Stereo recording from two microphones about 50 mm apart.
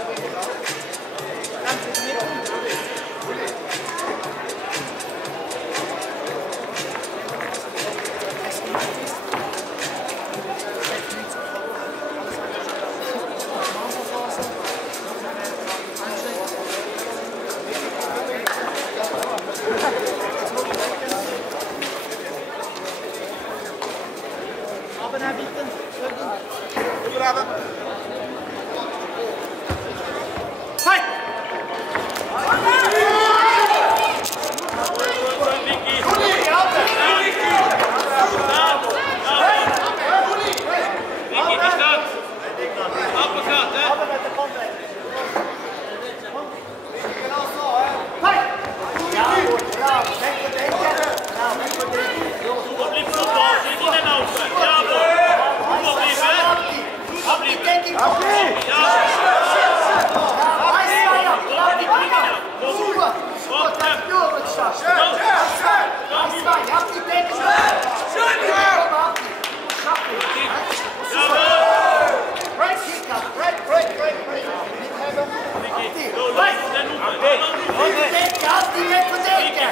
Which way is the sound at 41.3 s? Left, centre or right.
Centre.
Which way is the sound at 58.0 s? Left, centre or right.
Centre.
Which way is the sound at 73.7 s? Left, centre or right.
Centre.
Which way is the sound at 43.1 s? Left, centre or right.
Left.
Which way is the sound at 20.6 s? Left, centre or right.
Centre.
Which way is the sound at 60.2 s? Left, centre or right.
Left.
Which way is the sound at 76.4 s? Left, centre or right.
Centre.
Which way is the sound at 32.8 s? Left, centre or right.
Centre.